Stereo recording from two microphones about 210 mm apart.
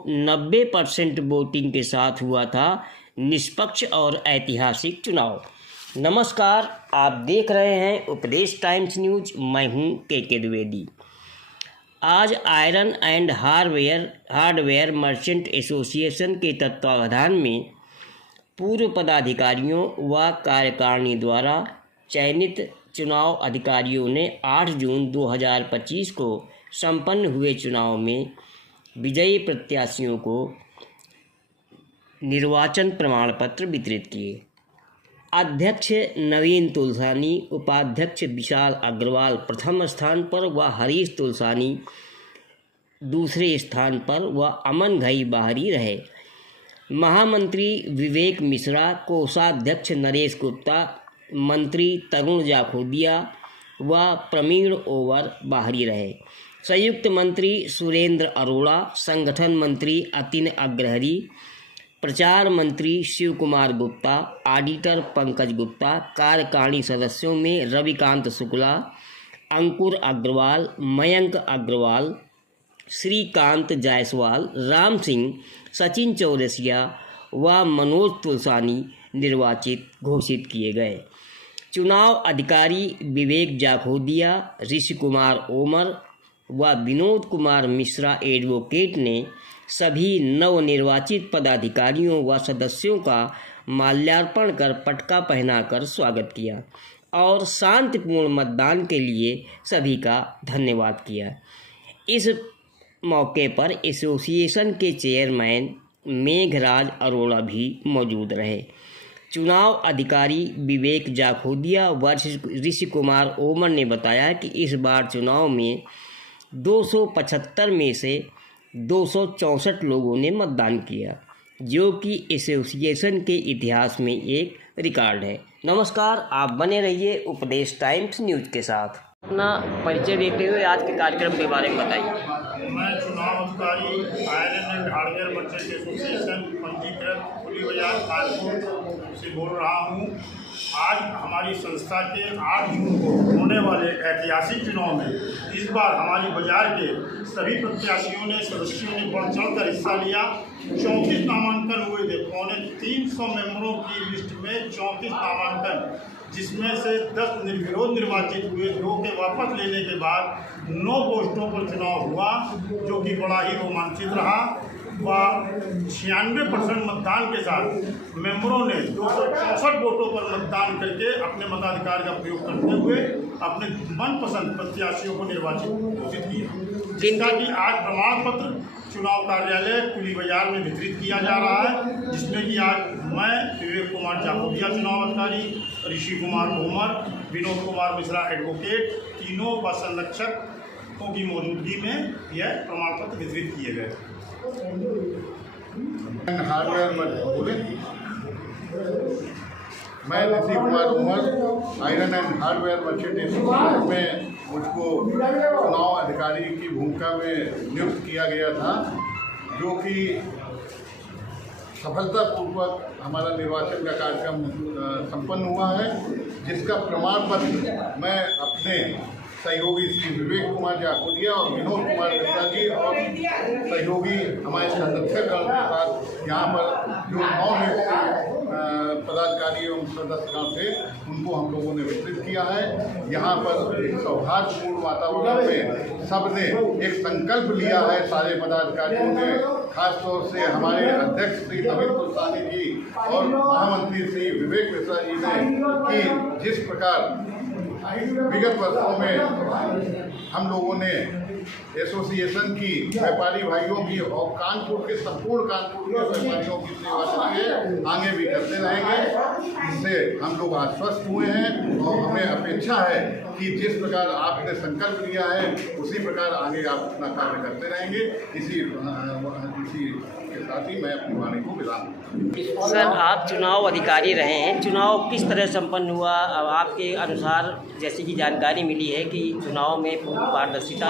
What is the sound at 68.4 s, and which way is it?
Speech, 60° right (ahead or behind).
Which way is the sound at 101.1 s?
70° right (ahead or behind).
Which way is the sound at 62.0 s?
35° right (ahead or behind).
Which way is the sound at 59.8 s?
70° right (ahead or behind).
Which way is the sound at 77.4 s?
30° right (ahead or behind).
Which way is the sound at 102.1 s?
60° right (ahead or behind).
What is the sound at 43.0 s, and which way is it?
Speech, 30° right (ahead or behind).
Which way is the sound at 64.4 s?
60° right (ahead or behind).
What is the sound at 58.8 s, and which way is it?
Speech, 35° right (ahead or behind).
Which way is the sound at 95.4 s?
35° right (ahead or behind).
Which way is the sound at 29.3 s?
25° right (ahead or behind).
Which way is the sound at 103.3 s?
60° right (ahead or behind).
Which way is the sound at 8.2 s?
15° left (ahead or behind).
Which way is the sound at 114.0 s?
65° right (ahead or behind).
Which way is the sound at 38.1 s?
35° right (ahead or behind).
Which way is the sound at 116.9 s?
60° right (ahead or behind).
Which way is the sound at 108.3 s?
60° right (ahead or behind).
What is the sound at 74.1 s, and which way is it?
Speech, 30° right (ahead or behind).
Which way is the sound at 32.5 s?
35° right (ahead or behind).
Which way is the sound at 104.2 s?
60° right (ahead or behind).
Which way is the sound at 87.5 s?
70° right (ahead or behind).